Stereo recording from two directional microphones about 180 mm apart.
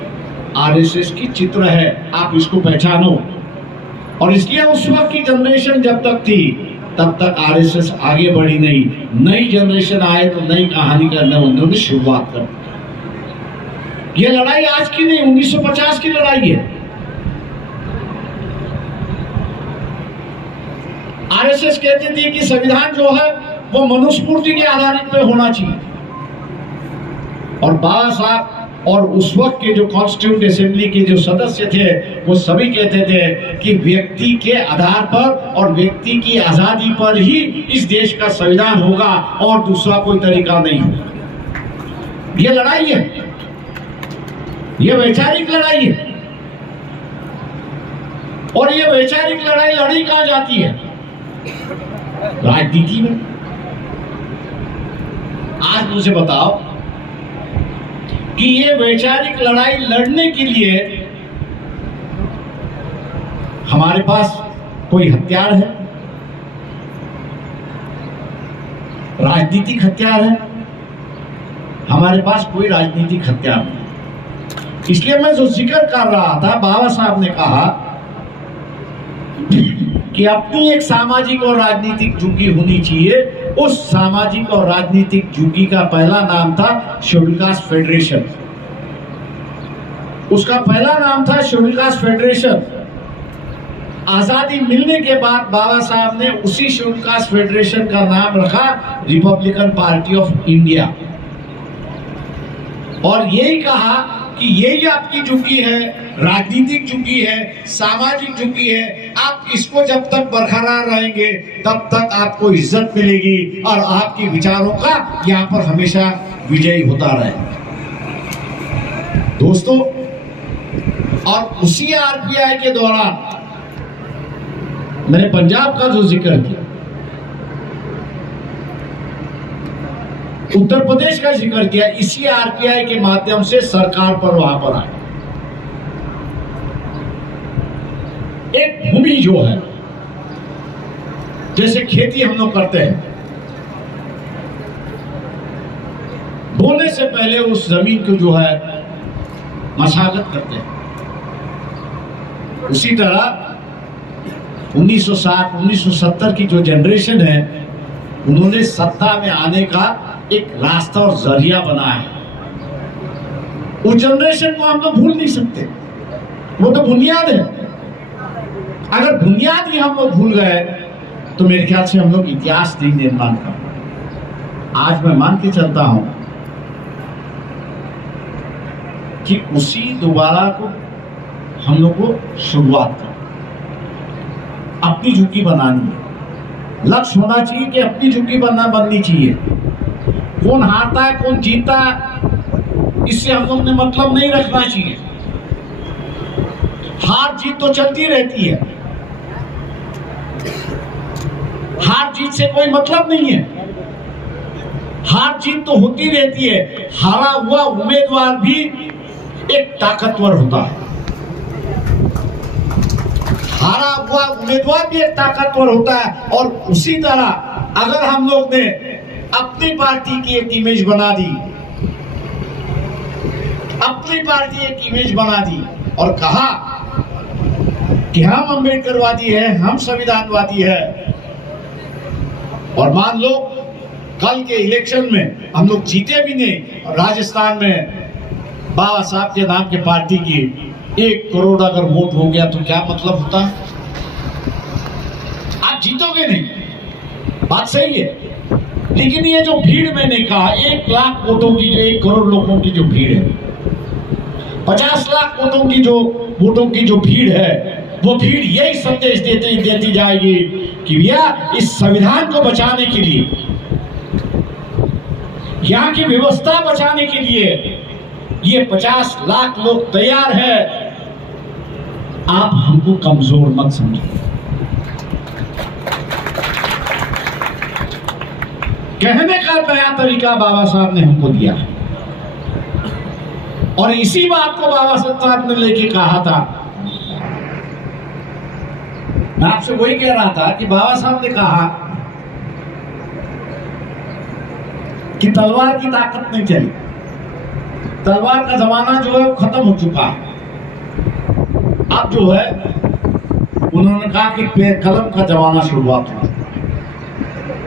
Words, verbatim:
RSS की चित्र है, आप इसको पहचानो। और इसलिए उस वक्त की जनरेशन जब तक थी तब तक आरएसएस आगे बढ़ी नहीं। नई जनरेशन आए तो नई कहानी करने उन्होंने शुरुआत कर। ये लड़ाई आज की नहीं, उन्नीस सौ पचास की लड़ाई है। आरएसएस कहती थी कि संविधान जो है वो मनुस्मृति के आधारित पे होना चाहिए। और बाबा साहब और उस वक्त के जो कॉन्स्टिट्यूंट असेंबली के जो सदस्य थे वो सभी कहते थे कि व्यक्ति के आधार पर और व्यक्ति की आजादी पर ही इस देश का संविधान होगा और दूसरा कोई तरीका नहीं होगा। ये लड़ाई है, ये वैचारिक लड़ाई है। और ये वैचारिक लड़ाई लड़ी कहां जाती है? राजनीति में। आज मुझे बताओ कि ये वैचारिक लड़ाई लड़ने के लिए हमारे पास कोई हथियार है? राजनीतिक हथियार है? हमारे पास कोई राजनीतिक हथियार नहीं। इसलिए मैं जो जिक्र कर रहा था, बाबा साहब ने कहा कि अपनी एक सामाजिक और राजनीतिक झुकी होनी चाहिए। उस सामाजिक और राजनीतिक झुकी का पहला नाम था शेड्यूल कास्ट फेडरेशन। उसका पहला नाम था शेड्यूल कास्ट फेडरेशन। आजादी मिलने के बाद बाबा साहब ने उसी शेड्यूल कास्ट फेडरेशन का नाम रखा रिपब्लिकन पार्टी ऑफ इंडिया। और यही कहा कि यही आपकी झुकी है, राजनीतिक झुकी है, सामाजिक झुकी है। आप इसको जब तक बरकरार रहेंगे तब तक आपको इज्जत मिलेगी और आपके विचारों का यहाँ पर हमेशा विजयी होता रहेगा। दोस्तों, और उसी आरपीआई के दौरान मैंने पंजाब का जो जिक्र किया, उत्तर प्रदेश का जिक्र किया, इसी आरपीआई के माध्यम से सरकार पर वहां पर आए। एक भूमि जो है, जैसे खेती हम लोग करते हैं, बोने से पहले उस जमीन को जो है मशागत करते हैं। उसी तरह उन्नीस सौ साठ उन्नीस सौ सत्तर की जो जनरेशन है, उन्होंने सत्ता में आने का एक रास्ता और जरिया बनाया है। उस जनरेशन को हम तो भूल नहीं सकते, वो तो बुनियाद है। अगर बुनियाद ही हम लोग भूल गए तो मेरे ख्याल से हम लोग इतिहास नहीं निर्माण कर। आज मैं मान के चलता हूं कि उसी दोबारा को हम लोग को शुरुआत कर अपनी झुग्गी बनानी है। लक्ष्य होना चाहिए कि अपनी झुग्गी बनना बननी चाहिए। कौन हारता है कौन जीतता है इससे हम लोग ने मतलब नहीं रखना चाहिए। हार जीत तो चलती रहती है, हार जीत से कोई मतलब नहीं है। हार जीत तो होती रहती है। हारा हुआ उम्मीदवार भी एक ताकतवर होता है। हारा हुआ उम्मीदवार भी एक ताकतवर होता है। और उसी तरह अगर हम लोग ने अपनी पार्टी की एक इमेज बना दी, अपनी पार्टी एक इमेज बना दी और कहा कि हम अम्बेडकरवादी है, हम संविधानवादी है, और मान लो कल के इलेक्शन में हम लोग जीते भी नहीं और राजस्थान में बाबा साहब के नाम के पार्टी की एक करोड़ अगर वोट हो गया तो क्या मतलब होता है? आप जीतोगे नहीं, बात सही है। लेकिन ये जो भीड़ मैंने कहा एक लाख वोटों की, जो एक करोड़ लोगों की जो भीड़ है, पचास लाख वोटों की जो वोटों की जो भीड़ है, वो भीड़ यही संदेश देती देती जाएगी कि भैया इस संविधान को बचाने के लिए, यहाँ की व्यवस्था बचाने के लिए ये पचास लाख लोग तैयार है। आप हमको कमजोर मत समझिए। कहने का नया तरीका बाबा साहब ने हमको दिया और इसी बात को बाबा साहब ने लेके कहा था। मैं आपसे वही कह रहा था कि बाबा साहब ने कहा कि तलवार की ताकत नहीं चली, तलवार का जमाना जो है वो खत्म हो चुका है। अब जो है उन्होंने कहा कि कलम का जमाना शुरुआत हुआ।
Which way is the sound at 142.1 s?
20° right (ahead or behind).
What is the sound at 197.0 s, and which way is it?
A man's voice, 10° right (ahead or behind).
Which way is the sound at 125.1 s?
20° right (ahead or behind).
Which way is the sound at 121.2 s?
25° right (ahead or behind).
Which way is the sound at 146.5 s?
20° right (ahead or behind).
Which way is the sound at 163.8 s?
15° right (ahead or behind).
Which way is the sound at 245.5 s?
15° right (ahead or behind).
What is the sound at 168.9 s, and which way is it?
A man's voice, 15° right (ahead or behind).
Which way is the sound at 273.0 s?
10° right (ahead or behind).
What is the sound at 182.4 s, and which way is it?
A man's voice, 10° right (ahead or behind).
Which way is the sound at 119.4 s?
20° right (ahead or behind).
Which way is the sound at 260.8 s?
20° right (ahead or behind).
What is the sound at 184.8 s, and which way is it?
A man's voice, 15° right (ahead or behind).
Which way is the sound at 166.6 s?
15° right (ahead or behind).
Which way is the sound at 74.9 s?
15° right (ahead or behind).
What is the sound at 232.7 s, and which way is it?
A man's voice, 20° right (ahead or behind).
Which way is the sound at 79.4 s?
15° right (ahead or behind).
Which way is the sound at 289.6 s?
15° right (ahead or behind).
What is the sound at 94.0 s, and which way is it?
A man's voice, 15° right (ahead or behind).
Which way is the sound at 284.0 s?
15° right (ahead or behind).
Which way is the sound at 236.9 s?
20° right (ahead or behind).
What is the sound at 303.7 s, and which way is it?
A woman's voice, 10° right (ahead or behind).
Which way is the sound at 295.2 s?
15° right (ahead or behind).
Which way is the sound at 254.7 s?
20° right (ahead or behind).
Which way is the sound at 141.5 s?
15° right (ahead or behind).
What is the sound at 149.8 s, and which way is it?
A man's voice, 20° right (ahead or behind).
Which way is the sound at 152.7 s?
20° right (ahead or behind).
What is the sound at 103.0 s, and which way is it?
A man's voice, 15° right (ahead or behind).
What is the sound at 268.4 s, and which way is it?
A man's voice, 15° right (ahead or behind).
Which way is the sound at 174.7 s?
15° right (ahead or behind).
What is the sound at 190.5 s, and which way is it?
A man's voice, 15° right (ahead or behind).